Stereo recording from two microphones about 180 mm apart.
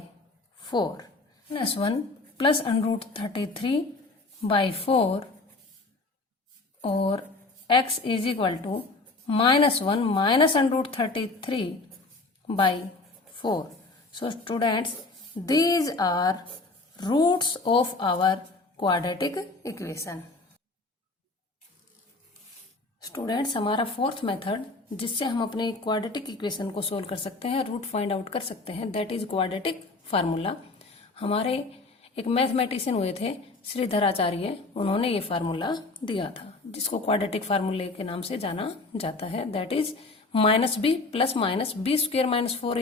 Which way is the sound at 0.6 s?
25° left (ahead or behind).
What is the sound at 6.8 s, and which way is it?
A woman's voice, 30° left (ahead or behind).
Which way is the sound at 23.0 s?
20° left (ahead or behind).